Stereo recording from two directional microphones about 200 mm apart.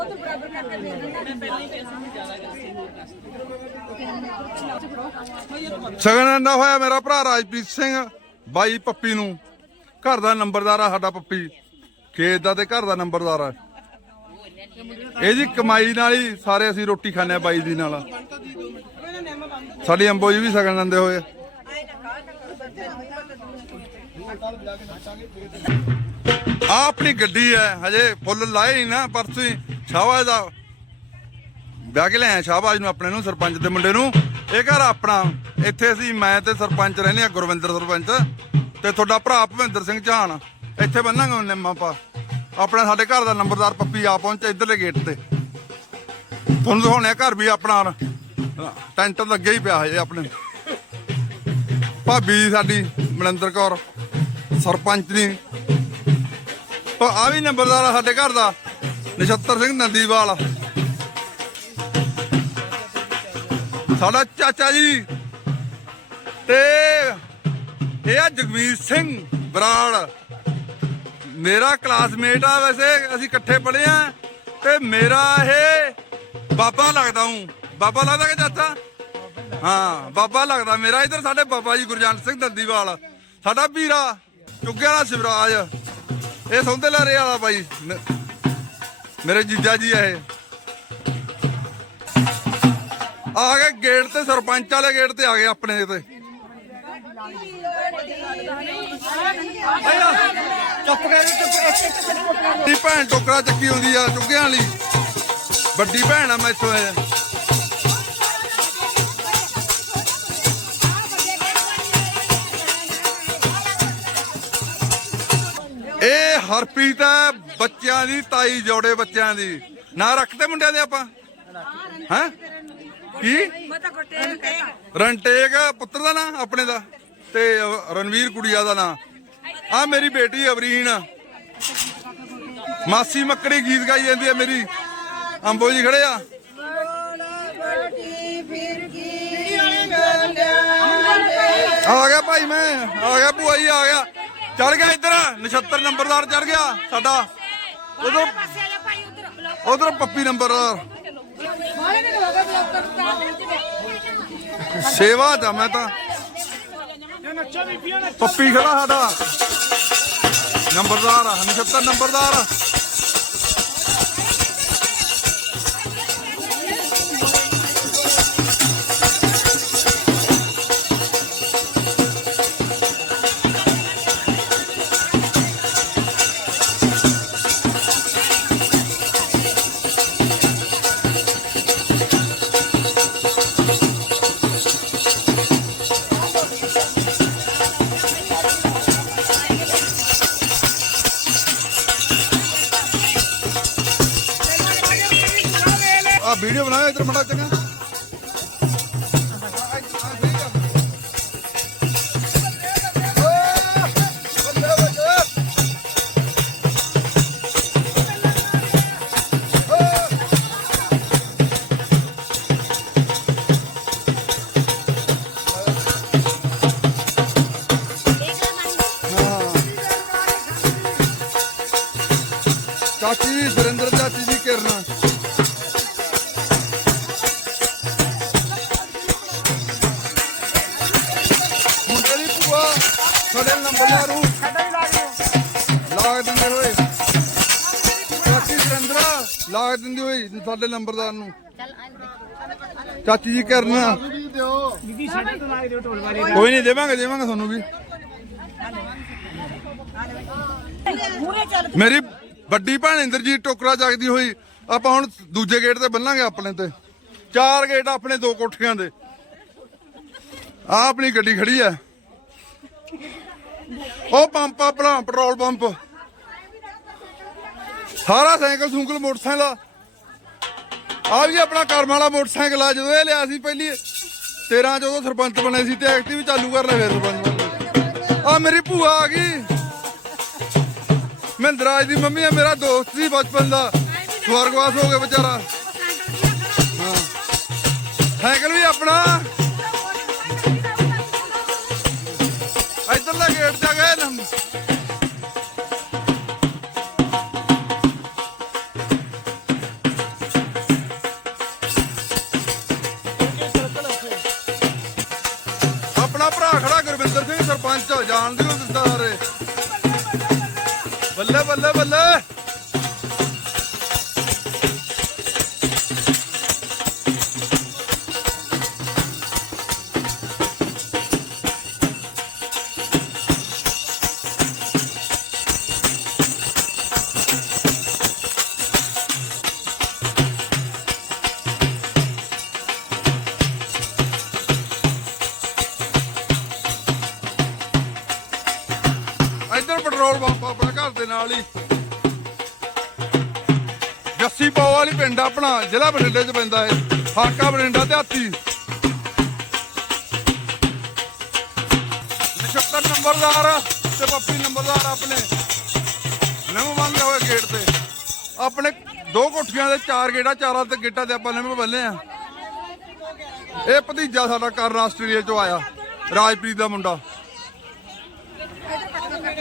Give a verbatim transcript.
तो बराबर करके दे देना मैं पहले ही पैसे में ज्यादा करती सगन ना होया मेरा भरा राजप्रीत सिंह बाई पप्पी नूं घर दा नंबरदार आ साडा पप्पी खेत दा ते घर दा नंबरदार आ ਇਹਦੀ ਕਮਾਈ ਨਾਲ ਹੀ ਸਾਰੇ ਅਸੀਂ ਰੋਟੀ ਖਾਂਦੇ ਆ ਬਾਈ ਦੀ ਨਾਲ ਸਾਡੀ ਅੰਬੋ ਜੀ ਵੀ ਸਗਨ ਦਿੰਦੇ ਹੋਏ ਆ ਆਪਣੀ ਗੱਡੀ ਹੈ ਹਜੇ ਫੁੱਲ ਲਾਏ ਨਹੀਂ ਨਾ ਪਰਸੋਂ ਸ਼ਾਹਬਾਜ਼ ਦਾ ਵਿਆਹ ਕੇ ਲਿਆਇਆ ਸ਼ਾਹਬਾਜ਼ ਨੂੰ ਆਪਣੇ ਨੂੰ ਸਰਪੰਚ ਦੇ ਮੁੰਡੇ ਨੂੰ ਇਹ ਘਰ ਆਪਣਾ ਇੱਥੇ ਅਸੀਂ ਮੈਂ ਤੇ ਸਰਪੰਚ ਰਹਿੰਦੇ ਆ ਗੁਰਵਿੰਦਰ ਸਰਪੰਚ ਤੇ ਤੁਹਾਡਾ ਭਰਾ ਭਵਿੰਦਰ ਸਿੰਘ ਚੌਹਾਨ ਇੱਥੇ ਬੰਨਾਂਗੇ ਨਿੰਮਾਂ ਪਾ अपना साडे घर का नंबरदार पप्पी आ पहुंचा इधरले गेट से तुहानूं दिखाउने घर भी अपना टेंट लगे ही पिया है अपने भाभी साडी मनिंदर कौर सरपंच नी आ भी नंबरदार आ साडे घर का नछत्तर सिंह नंदीवाल साडा चाचा जी ते ये जगमीत सिंह बराड़ मेरा क्लासमेट आ वैसे असीं इकट्ठे पढ़े हैं ते मेरा ये बाबा लगता हूँ बाबा लगता कि चाचा हाँ बाबा लगता मेरा इधर साडे बाबा जी गुरजंट सिंह दंदीवाल साडा भीरा चुगे वाला शिवराज ये सौंदे लहरे वाला भाई मेरे जीजा जी है आ गए गेट ते सरपंच वाले गेट ते आ गए अपने ते भैन टोकरा चक्की आउंदी आ चुग्गियां वाली बड़ी भैन आ मैं इत्थों ए हरप्रीत है बच्चियां दी ताई जोड़े बच्चियां दी ना रखते मुंडियां दे आपां हैं की रनटेक पुत्र दा ना अपने दा ते रणवीर कुड़िया दा ना आ मेरी बेटी अवरीन मासी मकड़ी गीत गाई जाती है मेरी अंबो जी खड़े आ गया भाई मैं आ गया भूआ जी आ गया चढ़ गया इधर नछत्तर नंबरदार चढ़ गया साडा उधर पप्पी नंबरदार सेवा दा मैं तो पप्पी खड़ा साडा नंबरदार नछत्तर नंबरदार वीडियो बनाया इधर बड़ा चंगा। ਚਾਚੀ ਸੁਰਿੰਦਰ ਚਾਚੀ ਦੀ ਕਿਰਨਾ ਮੁੰਡੇ ਦੀ ਭੂਆ ਸਾਡੇ ਨੰਬਰ ਨੂੰ ਲਾਗ ਦਿੰਦੇ ਹੋਏ ਚਾਚੀ ਸੁਰਿੰਦਰਾ ਲਾਗ ਦਿੰਦੀ ਹੋਈ ਸਾਡੇ ਨੰਬਰਦਾਰ ਨੂੰ ਚਾਚੀ ਜੀ ਕਿਰਨਾ ਕੋਈ ਨਹੀਂ ਦੇਵਾਂਗੇ ਦੇਵਾਂਗੇ ਤੁਹਾਨੂੰ ਵੀ ਮੇਰੀ ਵੱਡੀ ਭੈਣ ਇੰਦਰਜੀਤ ਟੋਕਰਾ ਜਗਦੀ ਹੋਈ ਆਪਾਂ ਹੁਣ ਦੂਜੇ ਗੇਟ ਤੇ ਬੰਨਾਂਗੇ ਆਪਣੇ ਤੇ ਚਾਰ ਗੇਟ ਆਪਣੇ ਦੋ ਕੋਠੀਆਂ ਦੇ ਆ ਆਪਣੀ ਗੱਡੀ ਖੜੀ ਐ ਉਹ ਪੰਪ ਆਪਣਾ ਪੈਟਰੋਲ ਪੰਪ ਸਾਰਾ ਸਾਈਕਲ ਸੂਕਲ ਮੋਟਰਸਾਈਕਲ ਆ ਵੀ ਆਪਣਾ ਕਰਮ ਵਾਲਾ ਮੋਟਰਸਾਈਕਲ ਆ ਜਦੋਂ ਇਹ ਲਿਆ ਸੀ ਪਹਿਲੀ ਤੇਰਾਂ ਚੋਂ ਸਰਪੰਚ ਬਣੇ ਸੀ ਤੇ ਐਕਟਿਵ ਚਾਲੂ ਕਰ ਲਿਆ ਫਿਰ ਸਰਪੰਚ ਆ ਮੇਰੀ ਭੂਆ ਆ ਗਈ ਮਹਿੰਦਰਾਜ ਦੀ ਮੰਮੀ ਆ ਮੇਰਾ ਦੋਸਤ ਸੀ ਬਚਪਨ ਦਾ ਸਵਰਗਵਾਸ ਹੋ ਗਿਆ ਵਿਚਾਰਾ ਹਾਂ ਸਾਈਕਲ ਵੀ ਆਪਣਾ ਇੱਧਰਲਾ ਗੇਟ ਤੇ ਗਏ ਨਾ ਆਪਣਾ ਭਰਾ ਖੜਾ ਗੁਰਵਿੰਦਰ ਸਿੰਘ ਸਰਪੰਚ ਜਾਣਦੇ ਹੋ ਦਿੱਤਾ ਸਾਰੇ ਬੱਲੇ ਬੱਲੇ ਬੱਲੇ ਇੱਧਰ ਪੈਟਰੋਲ ਪੰਪ ਆਪਣਾ ਘਰ ਦੇ ਨਾਲ ਹੀ ਜੱਸੀ ਪਾਓ ਵਾਲੀ ਪਿੰਡ ਆਪਣਾ ਜ਼ਿਲ੍ਹਾ ਬਠਿੰਡੇ ਚ ਪੈਂਦਾ ਹੈ ਹਲਕਾ ਬਠਿੰਡਾ ਤੇ ਹਾਤੀ ਨਛੱਤਰ ਨੰਬਰਦਾਰ ਤੇ ਪੱਪੀ ਨੰਬਰਦਾਰ ਆਪਣੇ ਨਿੰਮ ਬੰਨ੍ਹੇ ਹੋਏ ਗੇਟ ਤੇ ਆਪਣੇ ਦੋ ਕੋਠੀਆਂ ਦੇ ਚਾਰ ਗੇਟਾਂ ਚਾਰਾਂ ਤੇ ਗੇਟਾਂ ਤੇ ਆਪਾਂ ਨਿੰਮ ਬੰਨ੍ਹੇ ਆ ਇਹ ਭਤੀਜਾ ਸਾਡਾ ਕਰਨ ਆਸਟ੍ਰੇਲੀਆ ਚੋਂ ਆਇਆ ਰਾਜਪ੍ਰੀਤ ਦਾ ਮੁੰਡਾ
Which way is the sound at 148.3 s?
10° right (ahead or behind).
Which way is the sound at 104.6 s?
30° left (ahead or behind).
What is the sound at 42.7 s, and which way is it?
Speech, centre (ahead or behind).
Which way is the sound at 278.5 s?
10° right (ahead or behind).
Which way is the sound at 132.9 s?
5° right (ahead or behind).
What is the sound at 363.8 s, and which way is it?
A man's voice, 5° right (ahead or behind).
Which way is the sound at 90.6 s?
25° left (ahead or behind).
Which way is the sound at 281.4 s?
5° right (ahead or behind).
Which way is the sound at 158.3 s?
15° right (ahead or behind).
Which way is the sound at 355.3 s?
30° right (ahead or behind).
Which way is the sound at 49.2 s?
Centre (ahead or behind).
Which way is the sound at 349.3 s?
10° right (ahead or behind).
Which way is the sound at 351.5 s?
20° right (ahead or behind).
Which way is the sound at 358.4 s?
5° right (ahead or behind).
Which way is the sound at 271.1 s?
10° right (ahead or behind).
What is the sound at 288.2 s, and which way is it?
A man's voice, 10° right (ahead or behind).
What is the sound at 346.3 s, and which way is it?
Music, 5° right (ahead or behind).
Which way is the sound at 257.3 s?
5° right (ahead or behind).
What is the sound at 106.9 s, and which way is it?
Music, 30° left (ahead or behind).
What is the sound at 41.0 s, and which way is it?
Speech, 35° left (ahead or behind).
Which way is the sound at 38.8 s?
5° right (ahead or behind).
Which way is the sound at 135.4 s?
5° right (ahead or behind).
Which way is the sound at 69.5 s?
5° right (ahead or behind).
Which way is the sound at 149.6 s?
15° right (ahead or behind).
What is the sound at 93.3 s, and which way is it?
A man's voice, 5° right (ahead or behind).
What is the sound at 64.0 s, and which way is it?
A man's voice, 5° right (ahead or behind).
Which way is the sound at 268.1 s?
10° right (ahead or behind).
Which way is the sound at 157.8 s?
20° right (ahead or behind).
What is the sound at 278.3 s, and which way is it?
Music, 25° right (ahead or behind).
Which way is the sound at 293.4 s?
5° right (ahead or behind).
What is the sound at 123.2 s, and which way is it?
A man's voice, 10° right (ahead or behind).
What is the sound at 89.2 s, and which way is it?
A man's voice, 5° right (ahead or behind).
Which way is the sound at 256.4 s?
15° right (ahead or behind).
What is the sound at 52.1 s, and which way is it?
A man's voice, centre (ahead or behind).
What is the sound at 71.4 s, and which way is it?
A man's voice, 5° right (ahead or behind).